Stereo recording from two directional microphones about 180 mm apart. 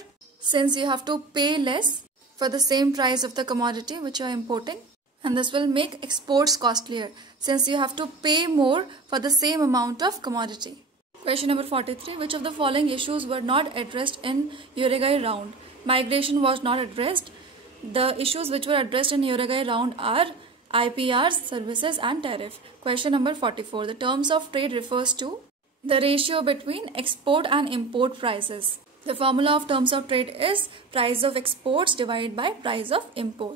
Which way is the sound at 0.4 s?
25° right (ahead or behind).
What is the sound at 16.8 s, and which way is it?
A woman's voice, 30° right (ahead or behind).